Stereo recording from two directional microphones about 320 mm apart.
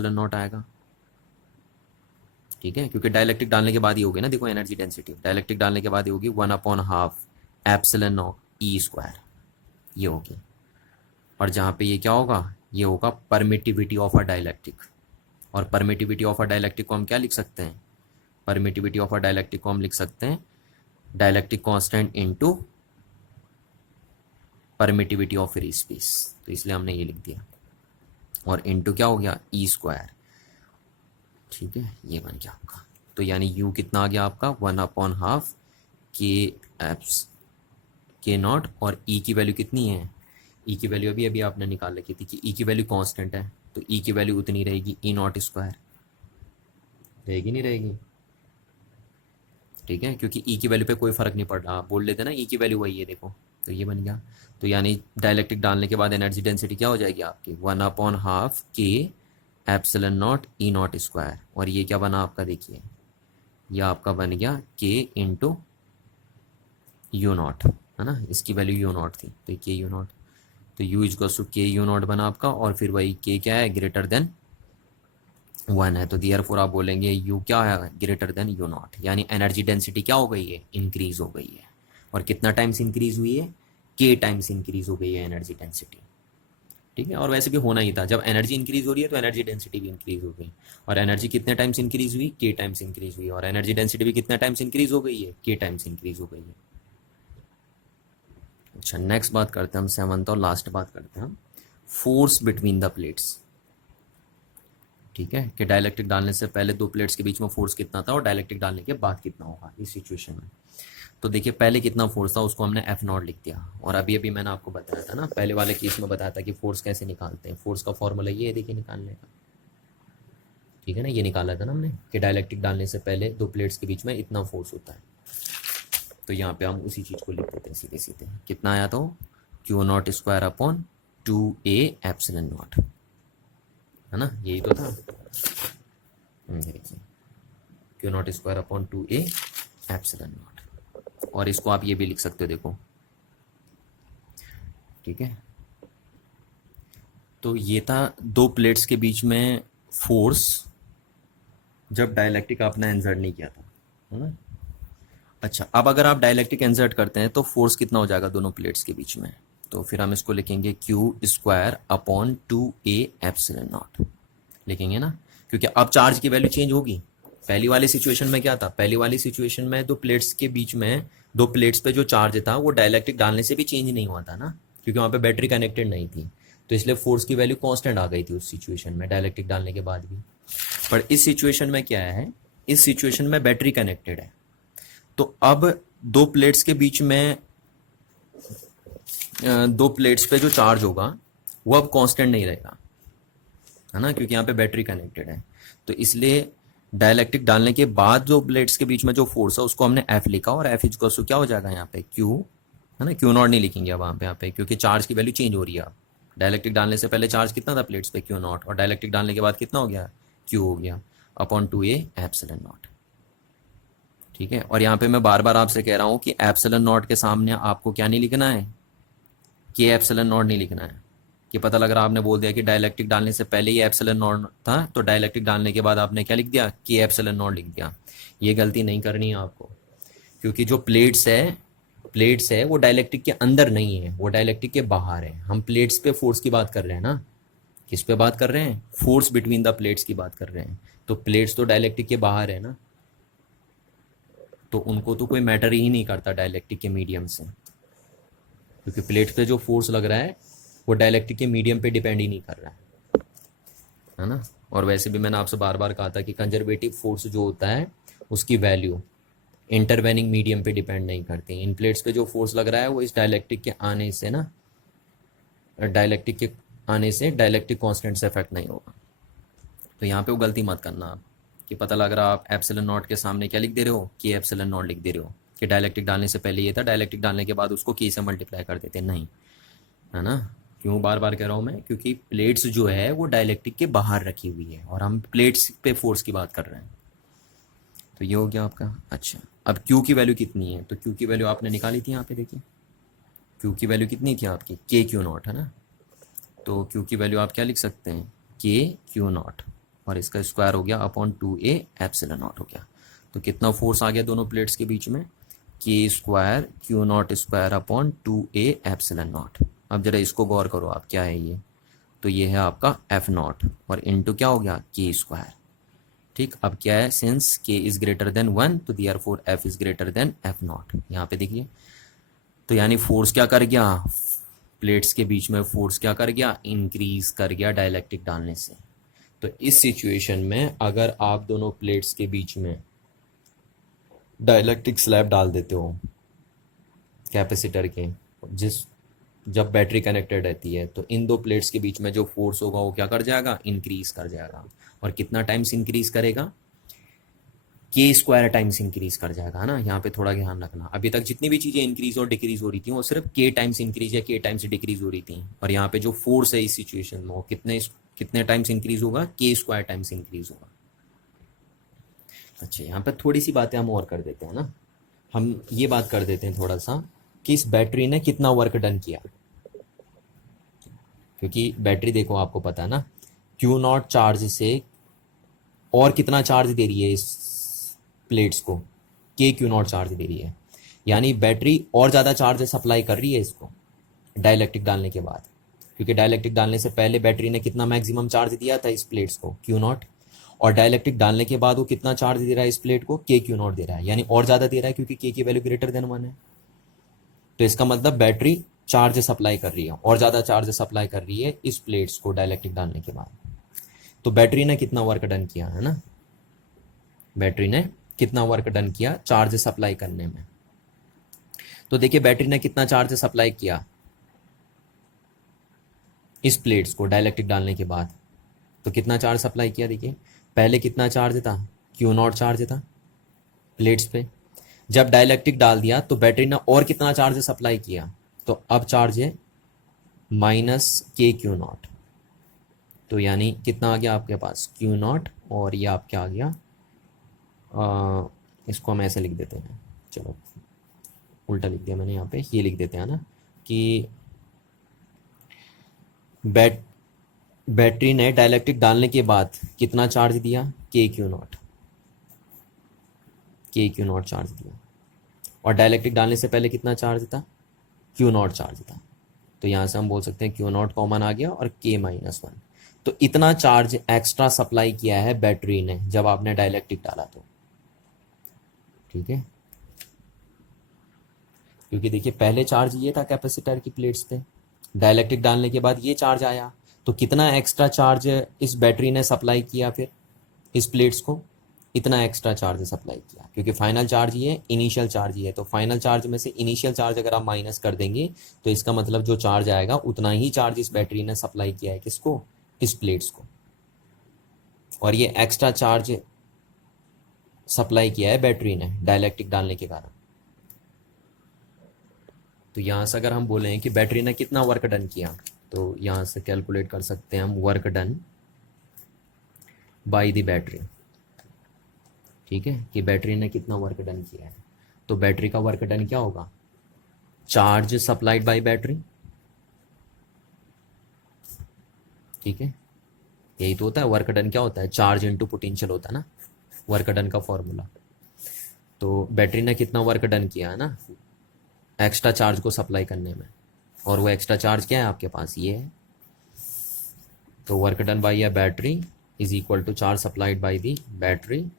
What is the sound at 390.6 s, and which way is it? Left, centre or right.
Speech, centre.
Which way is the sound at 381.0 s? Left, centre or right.
Centre.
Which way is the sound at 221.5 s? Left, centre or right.
Left.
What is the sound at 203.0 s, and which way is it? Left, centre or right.
Speech, left.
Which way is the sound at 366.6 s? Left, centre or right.
Left.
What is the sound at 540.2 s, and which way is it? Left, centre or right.
Speech, left.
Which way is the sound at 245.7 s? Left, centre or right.
Left.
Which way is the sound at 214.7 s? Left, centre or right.
Left.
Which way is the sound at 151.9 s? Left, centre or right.
Left.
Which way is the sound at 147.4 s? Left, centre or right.
Left.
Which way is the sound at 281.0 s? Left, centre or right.
Left.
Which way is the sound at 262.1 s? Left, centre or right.
Left.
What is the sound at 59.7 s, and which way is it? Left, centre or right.
Speech, left.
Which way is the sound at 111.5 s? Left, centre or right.
Left.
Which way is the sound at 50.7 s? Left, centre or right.
Left.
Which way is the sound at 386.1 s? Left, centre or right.
Centre.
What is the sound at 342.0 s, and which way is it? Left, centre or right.
Speech, left.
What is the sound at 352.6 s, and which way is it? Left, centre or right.
Speech, left.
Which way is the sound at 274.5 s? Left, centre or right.
Left.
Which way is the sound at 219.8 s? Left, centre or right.
Left.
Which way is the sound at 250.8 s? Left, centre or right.
Centre.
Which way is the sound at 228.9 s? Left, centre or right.
Left.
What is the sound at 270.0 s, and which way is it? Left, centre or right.
Speech, left.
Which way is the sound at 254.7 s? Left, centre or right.
Left.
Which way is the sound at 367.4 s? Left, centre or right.
Centre.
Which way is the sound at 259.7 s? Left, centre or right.
Centre.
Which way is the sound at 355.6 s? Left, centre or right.
Left.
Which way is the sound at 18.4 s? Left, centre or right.
Left.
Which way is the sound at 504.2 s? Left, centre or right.
Left.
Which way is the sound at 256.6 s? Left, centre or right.
Centre.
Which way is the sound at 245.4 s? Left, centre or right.
Left.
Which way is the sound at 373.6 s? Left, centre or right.
Centre.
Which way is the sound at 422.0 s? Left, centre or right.
Left.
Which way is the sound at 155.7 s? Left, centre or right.
Left.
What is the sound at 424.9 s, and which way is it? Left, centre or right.
Speech, centre.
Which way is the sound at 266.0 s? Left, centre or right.
Centre.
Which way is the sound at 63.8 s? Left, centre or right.
Left.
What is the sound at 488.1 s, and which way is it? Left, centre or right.
Speech, left.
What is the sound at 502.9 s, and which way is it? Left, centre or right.
Speech, left.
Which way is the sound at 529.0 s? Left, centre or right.
Left.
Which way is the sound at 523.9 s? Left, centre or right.
Left.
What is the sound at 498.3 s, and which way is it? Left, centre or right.
Speech, centre.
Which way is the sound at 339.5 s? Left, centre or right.
Centre.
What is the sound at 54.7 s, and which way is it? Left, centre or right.
Speech, left.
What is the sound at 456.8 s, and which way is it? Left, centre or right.
Speech, left.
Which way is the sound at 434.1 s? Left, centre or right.
Left.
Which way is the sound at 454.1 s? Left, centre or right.
Left.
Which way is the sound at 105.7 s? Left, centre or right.
Left.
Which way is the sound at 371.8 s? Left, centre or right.
Centre.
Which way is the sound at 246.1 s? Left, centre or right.
Left.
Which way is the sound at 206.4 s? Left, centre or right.
Left.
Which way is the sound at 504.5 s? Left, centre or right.
Left.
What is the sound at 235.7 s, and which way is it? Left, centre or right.
Speech, centre.